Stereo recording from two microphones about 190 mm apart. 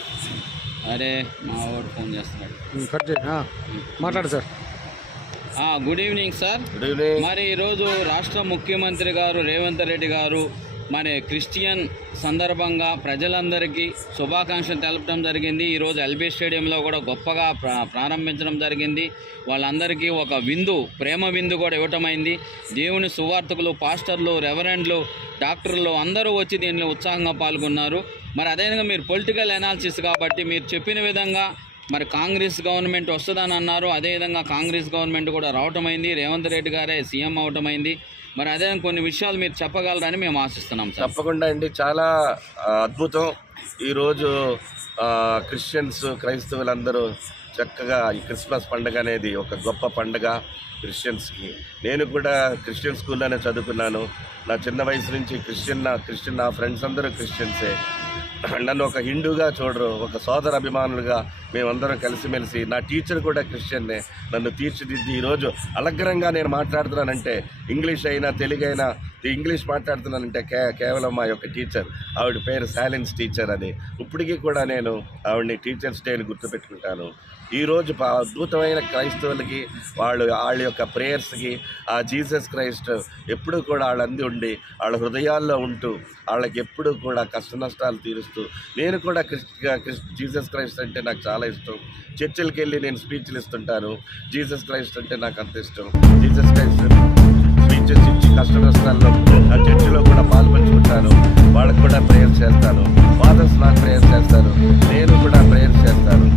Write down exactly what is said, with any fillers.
అరే మా వాడు ఫోన్ చేస్తున్నాడు. మాట్లాడు sir. Good evening sir. Good evening. మరి ఈరోజు రాష్ట్ర ముఖ్యమంత్రి గారు రేవంత్ రెడ్డి గారు మరి క్రిస్టియన్ సందర్భంగా ప్రజలందరికీ శుభాకాంక్షలు తెలపడం జరిగింది. ఈరోజు ఎల్బీ స్టేడియంలో కూడా గొప్పగా ప్రారంభించడం జరిగింది. వాళ్ళందరికీ ఒక విందు, ప్రేమ విందు కూడా ఇవ్వటమైంది. దేవుని సువార్థకులు, పాస్టర్లు, రెవరెండ్లు, డాక్టర్లు అందరూ వచ్చి దీనిలో ఉత్సాహంగా పాల్గొన్నారు. మరి అదేవిధంగా మీరు పొలిటికల్ అనాలిసిస్ కాబట్టి మీరు చెప్పిన విధంగా మరి కాంగ్రెస్ గవర్నమెంట్ వస్తుందని అన్నారు. అదేవిధంగా కాంగ్రెస్ గవర్నమెంట్ కూడా రావటమైంది. రేవంత్ రెడ్డి గారే సీఎం అవటమైంది. మరి అదే కొన్ని విషయాలు మీరు చెప్పగలరని మేము ఆశిస్తున్నాం సార్. తప్పకుండా అండి. చాలా అద్భుతం. ఈరోజు క్రిస్టియన్స్, క్రైస్తవులందరూ చక్కగా ఈ క్రిస్మస్ పండుగ అనేది ఒక గొప్ప పండుగ క్రిస్టియన్స్కి. నేను కూడా క్రిస్టియన్ స్కూల్లోనే చదువుకున్నాను. నా చిన్న వయసు నుంచి క్రిస్టియన్ నా క్రిస్టియన్ నా ఫ్రెండ్స్ అందరూ క్రిస్టియన్సే. నన్ను ఒక హిందూగా చూడరు, ఒక సోదర అభిమానులుగా మేమందరం కలిసిమెలిసి, నా టీచర్ కూడా క్రిస్టియన్నే, నన్ను తీర్చిదిద్ది ఈరోజు అలగ్రంగా నేను మాట్లాడుతున్నానంటే, ఇంగ్లీష్ అయినా తెలుగు అయినా ఇంగ్లీష్ మాట్లాడుతున్నానంటే కే కేవలం మా యొక్క టీచర్, ఆవిడ పేరు సైలెన్స్ టీచర్ అని. ఇప్పటికీ కూడా నేను ఆవిడని టీచర్స్ డే అని గుర్తుపెట్టుకుంటాను. ఈరోజు అద్భుతమైన క్రైస్తవులకి వాళ్ళు వాళ్ళ యొక్క ప్రేయర్స్కి ఆ జీసస్ క్రైస్ట్ ఎప్పుడూ కూడా వాళ్ళంది ఉండి వాళ్ళ హృదయాల్లో ఉంటూ వాళ్ళకి ఎప్పుడూ కూడా కష్ట నష్టాలు తీరుస్తూ, నేను కూడా క్రిస్ జీసస్ క్రైస్ట్ అంటే నాకు చాలా ఇష్టం. చర్చిలకి వెళ్ళి నేను స్పీచ్లు ఇస్తుంటాను. జీసస్ క్రైస్ట్ అంటే నాకు అంత ఇష్టం. జీసస్ క్రైస్ట్ స్పీచెస్ ఇచ్చి కష్ట నష్టాల్లో ఆ చర్చిలో కూడా పాల్పంచుకుంటాను. వాళ్ళకు కూడా ప్రేయర్స్ చేస్తాను. ఫాదర్స్ నాకు ప్రేయర్స్ చేస్తారు, నేను కూడా ప్రేయర్స్ చేస్తాను.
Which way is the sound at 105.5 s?
Centre (ahead or behind).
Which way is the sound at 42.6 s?
Centre (ahead or behind).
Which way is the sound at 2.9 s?
Centre (ahead or behind).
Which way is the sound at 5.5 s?
60° right (ahead or behind).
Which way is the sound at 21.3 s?
60° right (ahead or behind).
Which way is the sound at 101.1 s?
Centre (ahead or behind).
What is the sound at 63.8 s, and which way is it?
Speech, centre (ahead or behind).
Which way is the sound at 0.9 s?
65° right (ahead or behind).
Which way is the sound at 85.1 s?
5° right (ahead or behind).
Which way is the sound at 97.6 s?
Centre (ahead or behind).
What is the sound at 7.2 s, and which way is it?
A man's voice, 60° right (ahead or behind).